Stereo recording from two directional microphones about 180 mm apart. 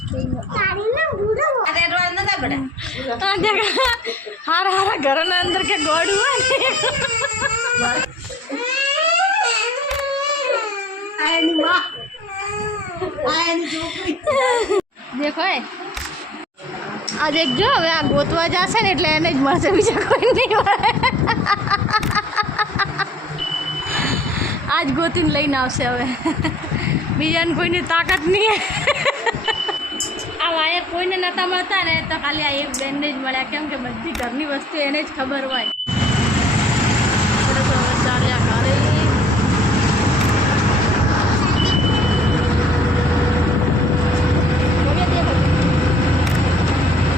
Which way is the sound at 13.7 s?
Centre (ahead or behind).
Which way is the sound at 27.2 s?
5° right (ahead or behind).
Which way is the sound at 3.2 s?
5° left (ahead or behind).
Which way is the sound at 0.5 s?
55° right (ahead or behind).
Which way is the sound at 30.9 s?
45° right (ahead or behind).